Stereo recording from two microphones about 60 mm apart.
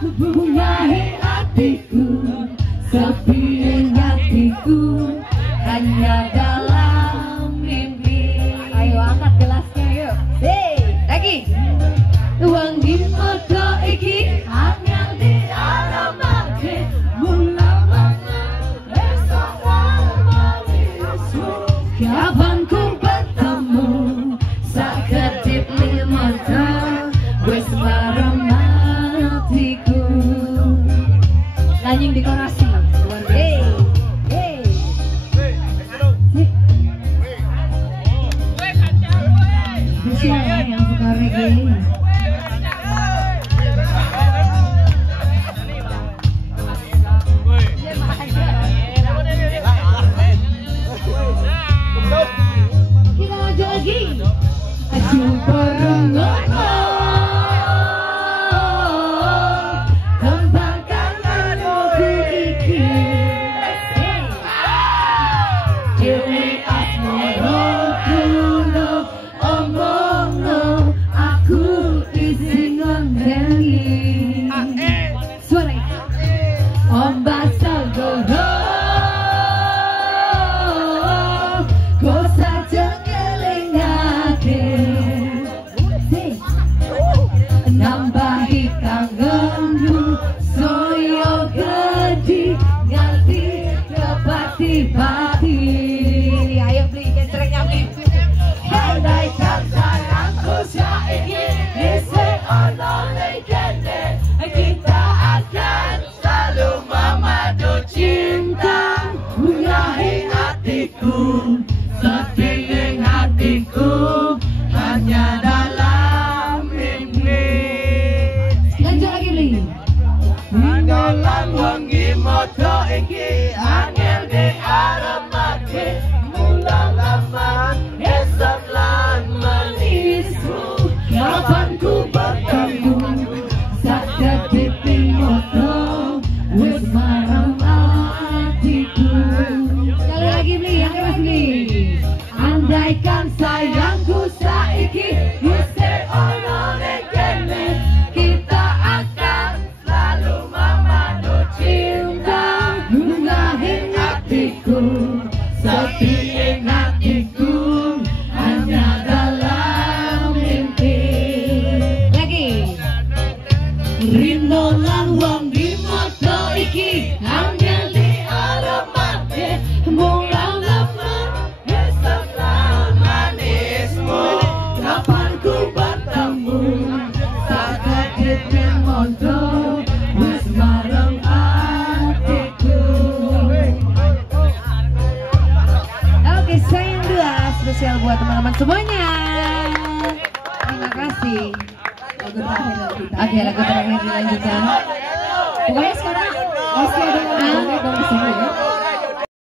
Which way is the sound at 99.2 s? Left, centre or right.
Right.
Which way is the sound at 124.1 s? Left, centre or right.
Left.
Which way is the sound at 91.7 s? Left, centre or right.
Right.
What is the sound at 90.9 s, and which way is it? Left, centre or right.
Chant, right.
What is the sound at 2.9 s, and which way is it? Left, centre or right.
Music, right.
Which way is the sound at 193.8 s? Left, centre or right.
Right.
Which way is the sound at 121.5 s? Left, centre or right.
Right.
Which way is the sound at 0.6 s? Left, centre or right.
Right.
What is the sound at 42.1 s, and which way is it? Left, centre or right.
Music, left.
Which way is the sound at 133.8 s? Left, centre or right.
Right.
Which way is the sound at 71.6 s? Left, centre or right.
Right.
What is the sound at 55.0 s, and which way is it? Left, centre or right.
Music, right.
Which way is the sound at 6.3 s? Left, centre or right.
Left.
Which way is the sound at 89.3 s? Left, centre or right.
Right.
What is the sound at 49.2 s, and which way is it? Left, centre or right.
Music, centre.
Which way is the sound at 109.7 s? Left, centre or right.
Centre.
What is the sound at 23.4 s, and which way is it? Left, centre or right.
Music, right.